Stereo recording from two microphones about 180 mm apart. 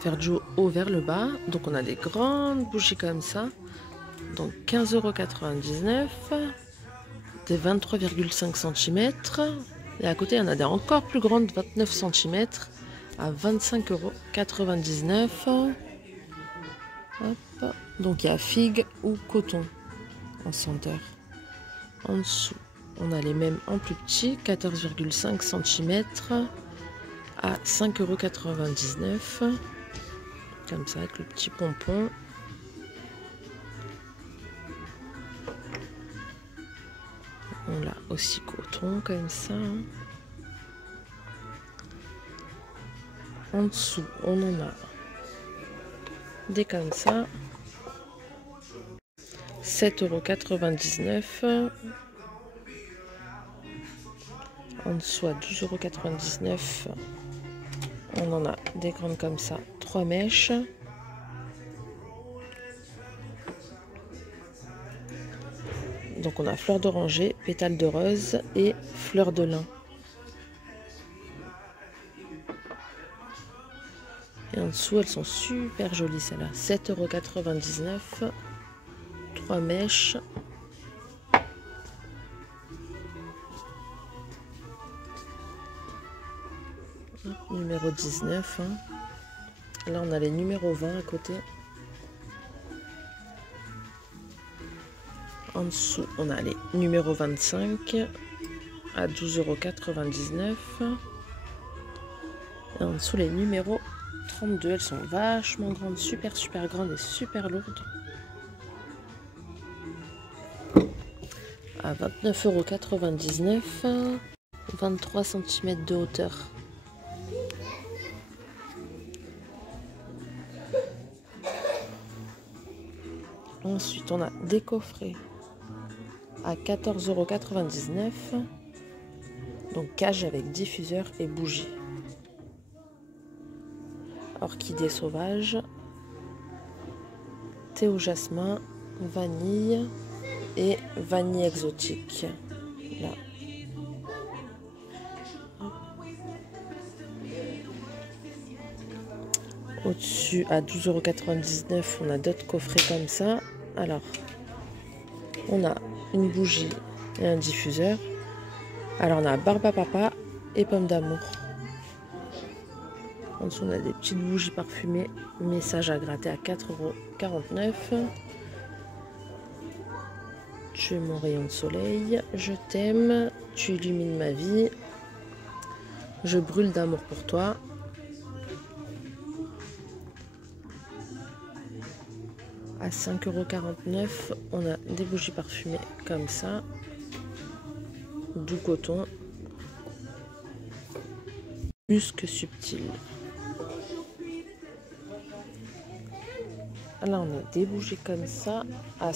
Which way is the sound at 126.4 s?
10° right (ahead or behind).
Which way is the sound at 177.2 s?
15° right (ahead or behind).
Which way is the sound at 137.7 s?
15° right (ahead or behind).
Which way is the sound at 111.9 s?
25° right (ahead or behind).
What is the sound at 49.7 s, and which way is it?
Speech, 10° right (ahead or behind).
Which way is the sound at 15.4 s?
45° right (ahead or behind).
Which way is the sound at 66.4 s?
15° right (ahead or behind).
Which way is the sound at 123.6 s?
5° right (ahead or behind).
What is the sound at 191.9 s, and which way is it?
Speech, 10° right (ahead or behind).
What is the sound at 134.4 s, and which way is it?
Speech, 5° right (ahead or behind).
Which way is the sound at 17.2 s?
50° right (ahead or behind).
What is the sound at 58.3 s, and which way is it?
Speech, 10° right (ahead or behind).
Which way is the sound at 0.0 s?
20° right (ahead or behind).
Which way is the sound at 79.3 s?
10° right (ahead or behind).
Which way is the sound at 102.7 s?
30° right (ahead or behind).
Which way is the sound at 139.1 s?
5° left (ahead or behind).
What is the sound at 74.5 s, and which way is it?
Speech, 10° right (ahead or behind).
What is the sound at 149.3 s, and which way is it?
Speech, 15° right (ahead or behind).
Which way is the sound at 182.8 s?
15° right (ahead or behind).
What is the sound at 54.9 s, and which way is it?
Speech, 15° right (ahead or behind).